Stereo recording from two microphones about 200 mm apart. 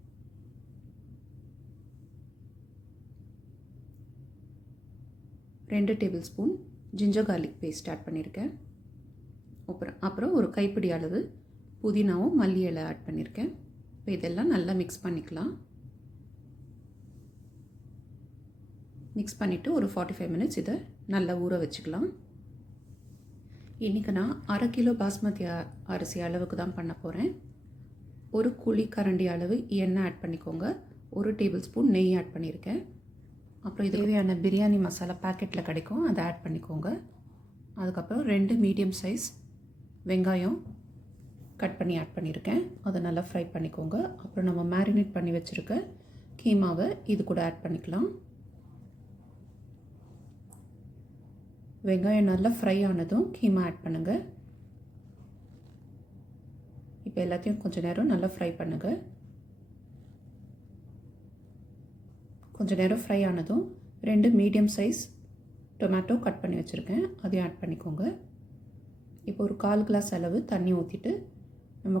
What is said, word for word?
ரெண்டு table spoon ginger garlic paste add பண்ணியிருக்கேன். அப்புறம் அப்புறம் ஒரு கைப்பிடி அளவு புதினாவும் மல்லி இலை ஆட் பண்ணியிருக்கேன். இப்போ இதெல்லாம் நல்லா மிக்ஸ் பண்ணிக்கலாம். மிக்ஸ் பண்ணிவிட்டு ஒரு ஃபார்ட்டி ஃபைவ் மினிட்ஸ் இதை நல்லா ஊற வச்சுக்கலாம். இன்றைக்கி நான் அரை கிலோ பாஸ்மதி அரிசி அளவுக்கு தான் பண்ண போகிறேன். ஒரு குழி கரண்டி அளவு எண்ணெய் ஆட் பண்ணிக்கோங்க. ஒரு டேபிள் ஸ்பூன் நெய் ஆட் பண்ணியிருக்கேன். அப்புறம் இது தேவையான பிரியாணி மசாலா பேக்கெட்டில் கிடைக்கும், அதை ஆட் பண்ணிக்கோங்க. அதுக்கப்புறம் ரெண்டு மீடியம் சைஸ் வெங்காயம் கட் பண்ணி ஆட் பண்ணியிருக்கேன். அதை நல்லா ஃப்ரை பண்ணிக்கோங்க. அப்புறம் நம்ம மேரினேட் பண்ணி வச்சுருக்க கீமாவை இது கூட ஆட் பண்ணிக்கலாம். வெங்காயம் நல்லா ஃப்ரை ஆனதும் கீமா ஆட் பண்ணுங்கள். இப்போ எல்லாத்தையும் கொஞ்சம் நேரம் நல்லா ஃப்ரை பண்ணுங்கள். கொஞ்சம் நேரம் ஃப்ரை ஆனதும் ரெண்டு மீடியம் சைஸ் டொமேட்டோ கட் பண்ணி வச்சுருக்கேன், அதையும் ஆட் பண்ணிக்கோங்க. இப்போ ஒரு கால் கிளாஸ் அளவு தண்ணி ஊற்றிட்டு நம்ம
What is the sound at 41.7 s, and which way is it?
A woman's voice, centre (ahead or behind).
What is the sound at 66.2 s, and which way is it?
Speech, 5° left (ahead or behind).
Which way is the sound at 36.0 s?
5° right (ahead or behind).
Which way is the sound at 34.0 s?
15° right (ahead or behind).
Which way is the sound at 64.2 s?
5° left (ahead or behind).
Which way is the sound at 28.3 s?
5° right (ahead or behind).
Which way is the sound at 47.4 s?
5° left (ahead or behind).